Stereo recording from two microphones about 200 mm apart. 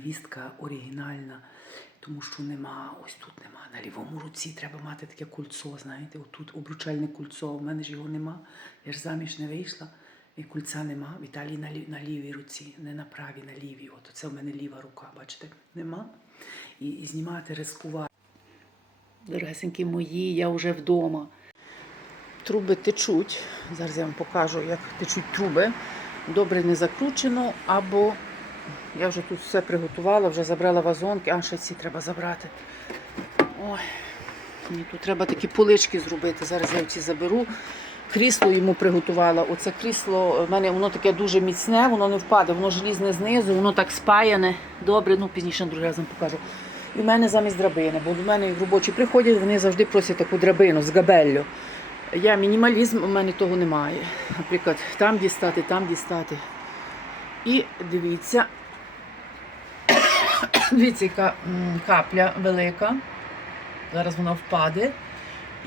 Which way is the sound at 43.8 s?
5° right (ahead or behind).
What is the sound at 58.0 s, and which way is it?
Speech, 15° left (ahead or behind).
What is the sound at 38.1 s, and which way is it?
Speech, 20° left (ahead or behind).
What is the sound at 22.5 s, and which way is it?
Speech, 20° left (ahead or behind).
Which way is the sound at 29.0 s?
10° left (ahead or behind).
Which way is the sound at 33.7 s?
10° left (ahead or behind).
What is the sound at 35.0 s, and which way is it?
Speech, centre (ahead or behind).